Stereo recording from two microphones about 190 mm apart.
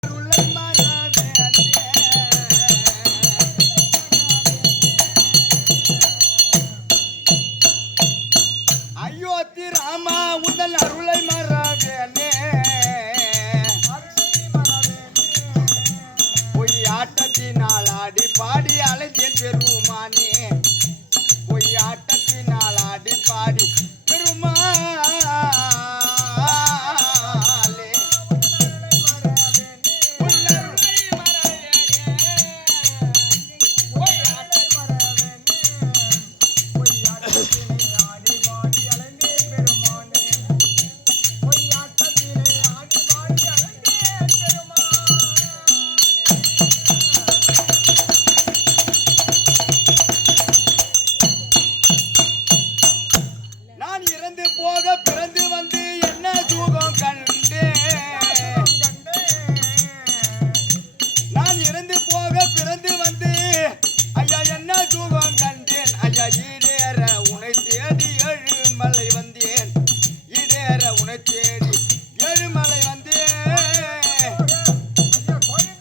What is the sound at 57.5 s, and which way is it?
Music, centre (ahead or behind).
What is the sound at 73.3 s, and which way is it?
Music, centre (ahead or behind).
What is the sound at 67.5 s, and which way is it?
Music, 20° left (ahead or behind).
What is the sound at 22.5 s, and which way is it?
Music, 5° right (ahead or behind).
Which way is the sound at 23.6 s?
15° left (ahead or behind).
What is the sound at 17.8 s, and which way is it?
Music, 15° left (ahead or behind).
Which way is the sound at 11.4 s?
5° right (ahead or behind).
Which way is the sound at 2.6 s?
15° left (ahead or behind).